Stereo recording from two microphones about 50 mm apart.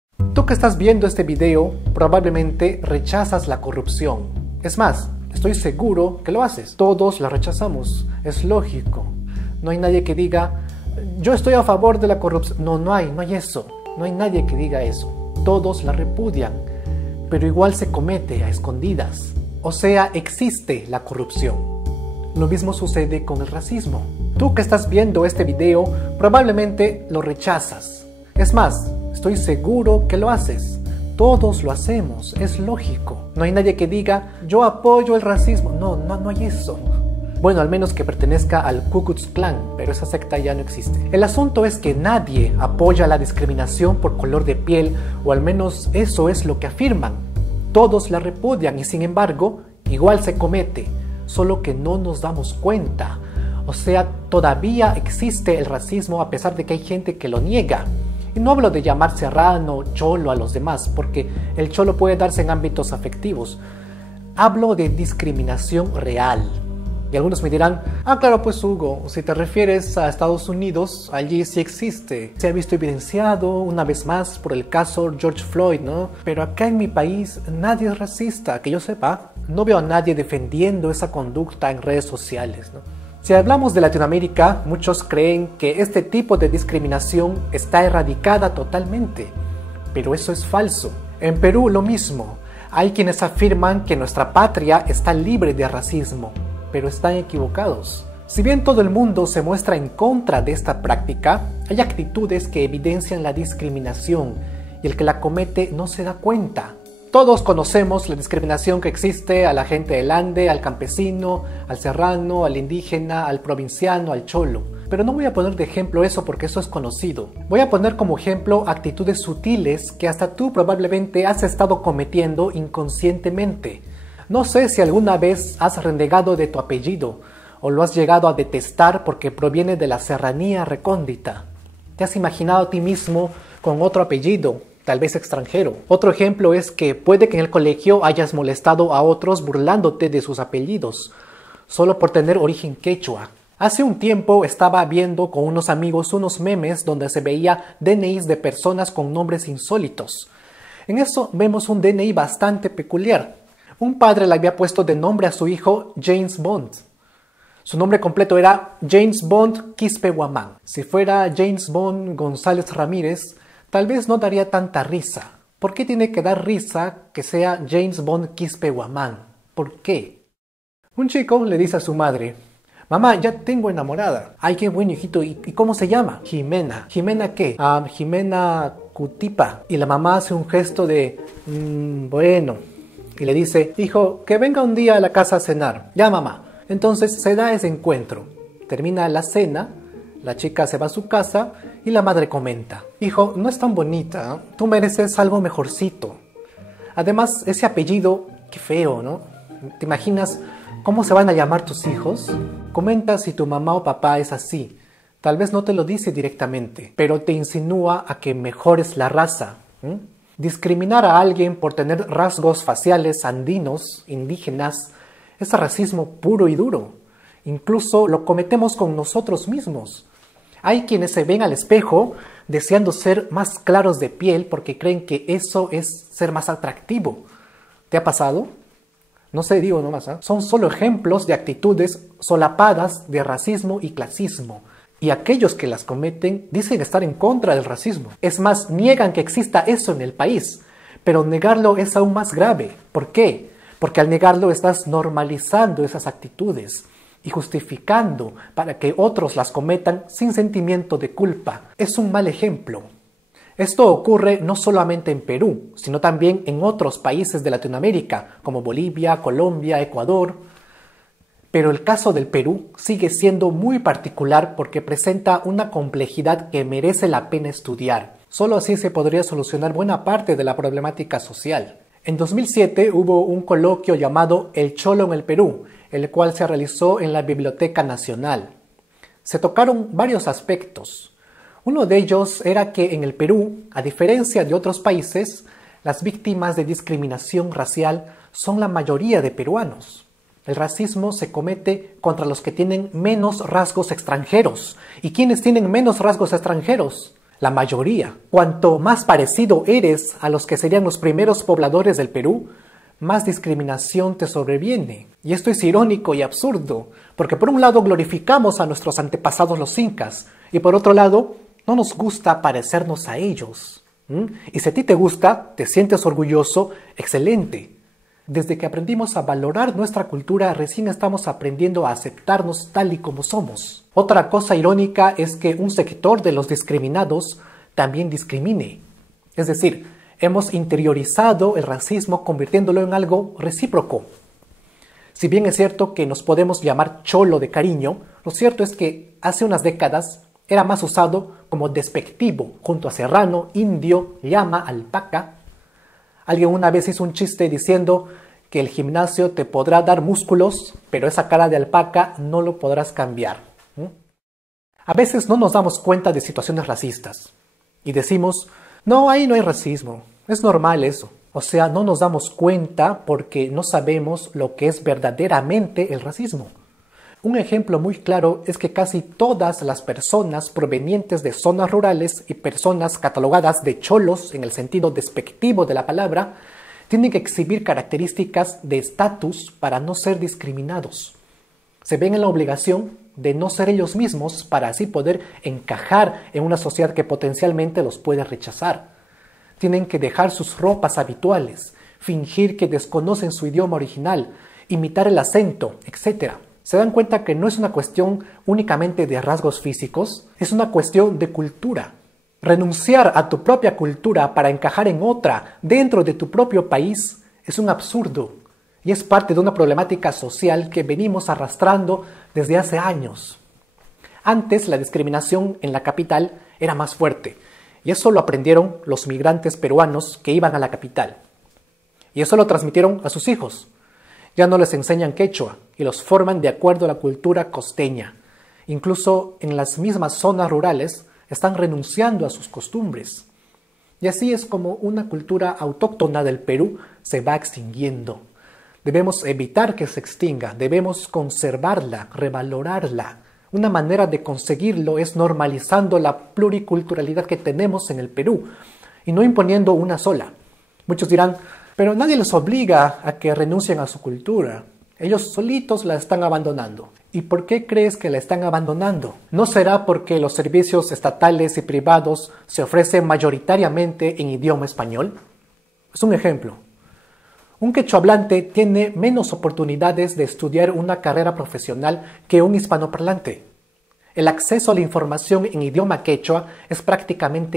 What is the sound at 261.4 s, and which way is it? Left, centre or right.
Speech, right.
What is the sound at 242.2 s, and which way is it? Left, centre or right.
Speech, right.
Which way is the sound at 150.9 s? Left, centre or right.
Right.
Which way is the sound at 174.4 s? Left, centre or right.
Right.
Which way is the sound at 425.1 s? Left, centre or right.
Centre.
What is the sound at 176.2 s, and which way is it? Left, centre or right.
Speech, centre.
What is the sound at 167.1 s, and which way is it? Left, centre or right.
Speech, right.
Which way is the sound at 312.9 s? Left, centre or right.
Right.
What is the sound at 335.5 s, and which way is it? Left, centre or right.
Speech, right.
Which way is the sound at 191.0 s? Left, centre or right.
Right.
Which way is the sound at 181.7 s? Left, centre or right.
Right.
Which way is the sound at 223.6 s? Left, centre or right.
Right.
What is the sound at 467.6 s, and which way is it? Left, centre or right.
Speech, right.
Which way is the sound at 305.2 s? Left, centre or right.
Right.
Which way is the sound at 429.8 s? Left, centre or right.
Right.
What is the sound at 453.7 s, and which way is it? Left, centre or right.
Speech, right.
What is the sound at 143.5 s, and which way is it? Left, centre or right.
Speech, right.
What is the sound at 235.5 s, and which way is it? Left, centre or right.
Speech, centre.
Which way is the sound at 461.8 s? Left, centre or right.
Centre.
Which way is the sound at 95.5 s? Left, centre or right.
Right.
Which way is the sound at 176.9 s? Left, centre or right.
Right.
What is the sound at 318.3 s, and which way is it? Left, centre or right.
Speech, right.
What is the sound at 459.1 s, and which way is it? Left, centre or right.
Speech, right.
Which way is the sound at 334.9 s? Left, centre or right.
Centre.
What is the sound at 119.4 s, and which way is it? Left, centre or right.
Speech, right.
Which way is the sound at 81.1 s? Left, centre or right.
Centre.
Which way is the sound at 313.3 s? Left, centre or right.
Right.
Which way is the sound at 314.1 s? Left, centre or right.
Right.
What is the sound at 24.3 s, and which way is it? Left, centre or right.
A woman's voice, right.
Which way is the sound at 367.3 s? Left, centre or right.
Right.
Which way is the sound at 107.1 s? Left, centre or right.
Centre.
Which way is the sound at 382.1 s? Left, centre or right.
Right.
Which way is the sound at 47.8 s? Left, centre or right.
Right.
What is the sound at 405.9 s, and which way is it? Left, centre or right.
Speech, right.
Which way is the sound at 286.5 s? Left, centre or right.
Right.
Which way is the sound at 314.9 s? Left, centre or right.
Centre.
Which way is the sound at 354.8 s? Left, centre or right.
Right.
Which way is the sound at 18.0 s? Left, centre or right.
Right.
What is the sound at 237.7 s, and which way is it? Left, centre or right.
Speech, centre.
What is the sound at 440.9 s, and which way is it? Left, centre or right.
Speech, right.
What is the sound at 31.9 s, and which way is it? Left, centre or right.
A woman's voice, right.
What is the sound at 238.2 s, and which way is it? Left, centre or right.
Speech, right.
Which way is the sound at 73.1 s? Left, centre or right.
Centre.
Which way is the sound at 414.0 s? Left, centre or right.
Right.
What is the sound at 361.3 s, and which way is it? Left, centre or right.
Speech, right.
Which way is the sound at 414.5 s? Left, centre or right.
Right.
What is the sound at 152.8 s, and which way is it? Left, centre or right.
Speech, centre.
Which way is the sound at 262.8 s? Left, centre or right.
Right.